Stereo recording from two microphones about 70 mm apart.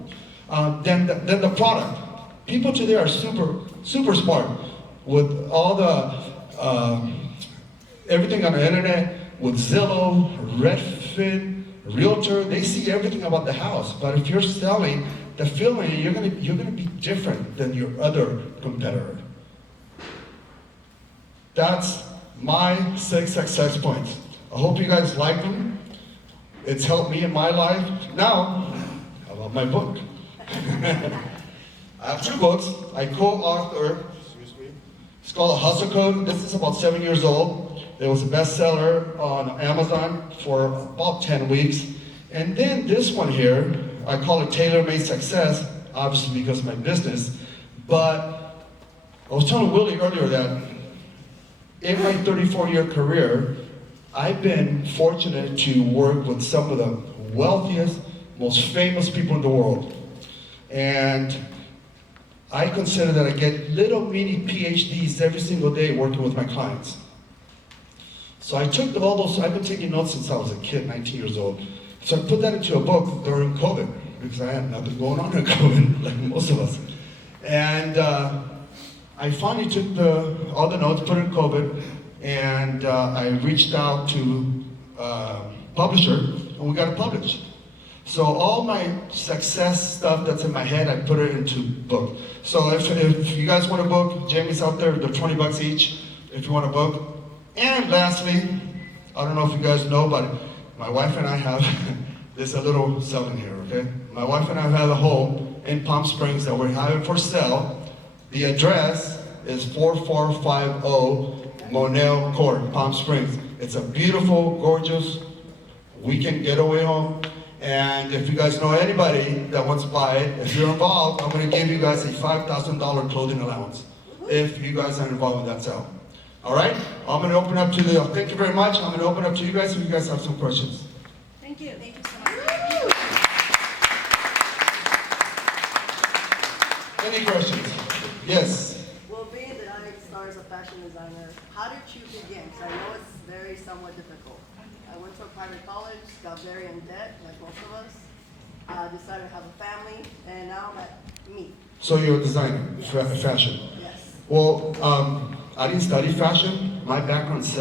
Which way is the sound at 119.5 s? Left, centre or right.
Right.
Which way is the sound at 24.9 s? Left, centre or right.
Right.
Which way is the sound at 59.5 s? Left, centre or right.
Left.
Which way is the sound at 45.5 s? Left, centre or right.
Right.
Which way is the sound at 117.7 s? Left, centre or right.
Right.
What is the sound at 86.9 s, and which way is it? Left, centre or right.
A man's voice, left.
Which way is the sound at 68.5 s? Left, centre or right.
Right.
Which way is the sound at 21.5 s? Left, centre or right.
Right.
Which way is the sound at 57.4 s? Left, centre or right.
Right.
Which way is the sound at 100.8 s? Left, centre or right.
Left.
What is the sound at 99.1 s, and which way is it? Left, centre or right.
A man's voice, left.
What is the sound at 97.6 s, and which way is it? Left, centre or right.
A man's voice, left.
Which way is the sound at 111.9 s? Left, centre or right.
Right.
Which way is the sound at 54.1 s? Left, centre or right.
Right.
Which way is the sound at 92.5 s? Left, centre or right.
Left.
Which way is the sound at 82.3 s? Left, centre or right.
Left.